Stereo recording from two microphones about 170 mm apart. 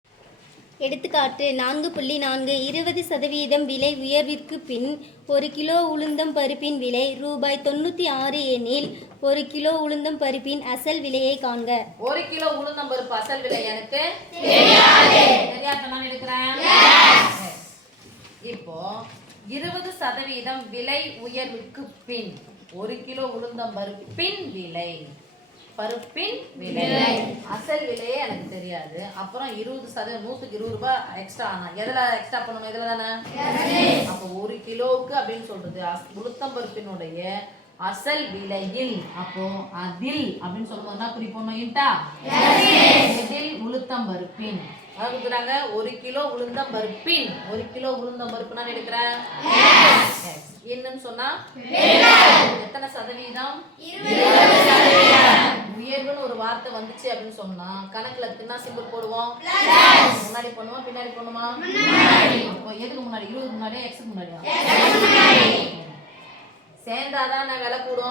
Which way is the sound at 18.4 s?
15° right (ahead or behind).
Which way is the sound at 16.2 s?
15° right (ahead or behind).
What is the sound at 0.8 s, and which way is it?
A woman's voice, 40° left (ahead or behind).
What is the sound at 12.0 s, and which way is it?
A woman's voice, 15° right (ahead or behind).